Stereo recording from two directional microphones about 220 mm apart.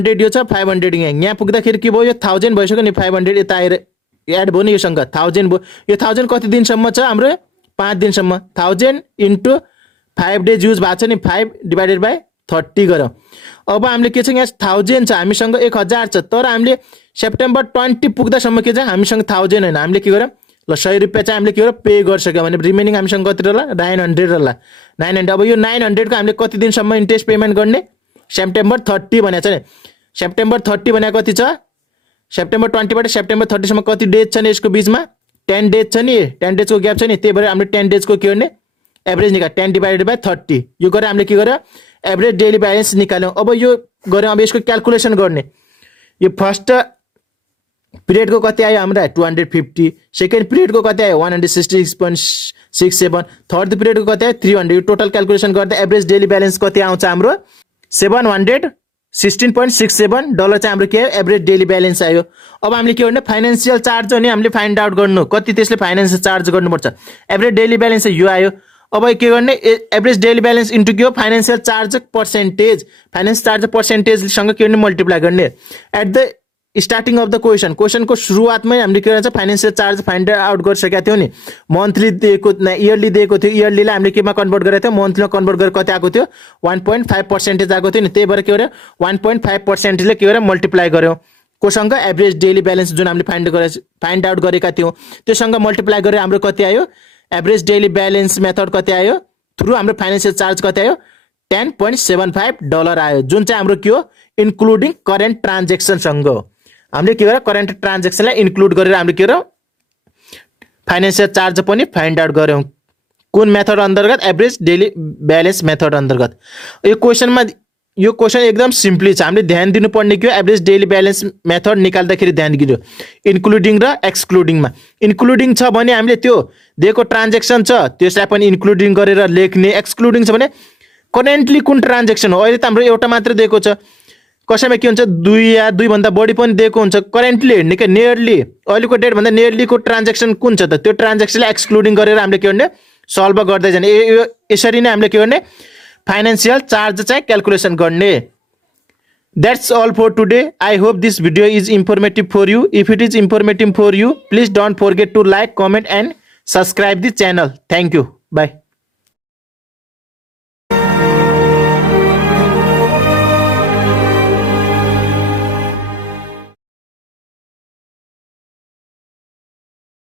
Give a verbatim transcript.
hundred यो छ five hundred यहाँ यहाँ पुग्दाखेरि के भयो यो थाउजन्ड भइसक्यो नि फाइभ हन्ड्रेड यता आएर एड भयो नि योसँग थाउजन्ड भयो यो थाउजन्ड कति दिनसम्म छ हाम्रो पाँच दिनसम्म thousand into five days use भएको छ नि फाइभ डिभाइडेड बाई थर्टी गरौँ अब हामीले के छ यहाँ थाउजन्ड छ हामीसँग एक हजार छ तर हामीले सेप्टेम्बर ट्वेन्टी पुग्दासम्म के छ हामीसँग थाउजन्ड होइन हामीले के गरौँ ल सय रुपियाँ चाहिँ हामीले के गरौँ पे गरिसक्यो भने रिमेनिङ हामीसँग कति रहला नाइन हन्ड्रेड रहला नाइन हन्ड्रेड अब यो नाइन हन्ड्रेडको हामीले कति दिनसम्म इन्ट्रेस्ट पेमेन्ट गर्ने सेप्टेम्बर थर्टी भनेको छ नि सेप्टेम्बर थर्टी भनेको कति छ सेप्टेम्बर ट्वेन्टीबाट सेप्टेम्बर थर्टीसम्म कति डेज छ नि यसको बिचमा टेन डेज छ नि टेन डेजको ग्याप छ नि त्यही भएर हामीले टेन डेजको के गर्ने एभरेज निकाल टेन डिभाइडेड बाई थर्टी यो गरेर हामीले के गर्यो एभरेज डेली ब्यालेन्स निकाल्यौँ अब यो गऱ्यौँ अब यसको क्यालकुलेसन गर्ने यो फर्स्ट पिरियडको कति आयो हाम्रो टू हन्ड्रेड फिफ्टी सेकेन्ड पिरियडको कति आयो one hundred sixty six point six seven third पिरियडको कति आयो थ्री हन्ड्रेड टोटल क्यालकुलेसन गर्दा एभरेज डेली ब्यालेन्स कति आउँछ हाम्रो seven hundred sixteen point six seven dollar चाहिँ हाम्रो के आयो एभरेज डेली ब्यालेन्स आयो अब हामीले के गर्ने फाइनेन्सियल चार्ज अनि हामीले फाइन्ड आउट गर्नु कति त्यसले फाइनेन्सियल चार्ज गर्नुपर्छ एभरेज डेली ब्यालेन्स यो आयो अब के गर्ने एभरेज डेली ब्यालेन्स इन्टु के हो financial charge percentage finance charge पर्सेन्टेजसँग के गर्ने मल्टिप्लाई गर्ने at the starting of the question क्वेसनको सुरुवातमै हामीले के गर्छ फाइनेन्सियल चार्ज फाइन्ड आउट गरिसकेका थियौँ नि मन्थली दिएको इयरली दिएको थियो इयरलीलाई हामीले केमा कन्भर्ट गरेको थियौँ मन्थलीमा कन्भर्ट गरेर कति आएको थियो वान पोइन्ट फाइभ पर्सेन्टेज आएको थियो नि त्यही भएर के गर्यो वान पोइन्ट फाइभ पर्सेन्टेजले के गर्यो मल्टिप्लाई गर्यो कोसँग एभरेज डेली ब्यालेन्स जुन हामीले फाइन्ड गरे फाइन्ड आउट गरेका थियौँ त्योसँग मल्टिप्लाई गरेर हाम्रो कति आयो एभरेज डेली ब्यालेन्स मेथड कति आयो थ्रु हाम्रो फाइनेन्सियल चार्ज कति आयो ten point seven five dollar आयो जुन चाहिँ हाम्रो के हो इन्क्लुडिङ करेन्ट ट्रान्जेक्सनसँग हो हामीले के गर्यो करेन्ट ट्रान्जेक्सनलाई इन्क्लुड गरेर हामीले के गर्यो फाइनेन्सियल चार्ज पनि फाइन्ड आउट गऱ्यौँ कुन मेथड अन्तर्गत एभरेज डेली ब्यालेन्स मेथड अन्तर्गत यो क्वेसनमा यो क्वेसन एकदम सिम्पली छ हामीले ध्यान दिनुपर्ने के हो एभरेज डेली ब्यालेन्स मेथड निकाल्दाखेरि ध्यान दिनु इन्क्लुडिङ र एक्सक्लुडिङमा इन्क्लुडिङ छ भने हामीले त्यो दिएको ट्रान्जेक्सन छ त्यसलाई पनि इन्क्लुडिङ गरेर लेख्ने एक्सक्लुडिङ छ भने करेन्टली कुन ट्रान्जेक्सन हो अहिले त हाम्रो एउटा मात्र दिएको छ कसैमा के हुन्छ दुई या दुईभन्दा बढी पनि दिएको हुन्छ करेन्टली हेर्ने क्या नियरली अहिलेको डेटभन्दा नियरलीको ट्रान्जेक्सन कुन छ त त्यो ट्रान्जेक्सनलाई एक्सक्लुडिङ गरेर हामीले के गर्ने सल्भ गर्दै जाने यसरी नै हामीले के गर्ने फाइनेन्सियल चार्ज चाहिँ क्यालकुलेसन गर्ने that's all for today I hope this video is informative for you if it is informative for you please don't forget to like comment and subscribe the channel thank you by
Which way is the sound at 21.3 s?
20° left (ahead or behind).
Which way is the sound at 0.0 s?
20° left (ahead or behind).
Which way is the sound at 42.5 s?
20° left (ahead or behind).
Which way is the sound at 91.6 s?
15° left (ahead or behind).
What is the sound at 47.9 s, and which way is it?
Speech, 15° left (ahead or behind).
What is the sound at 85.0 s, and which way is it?
Speech, 15° left (ahead or behind).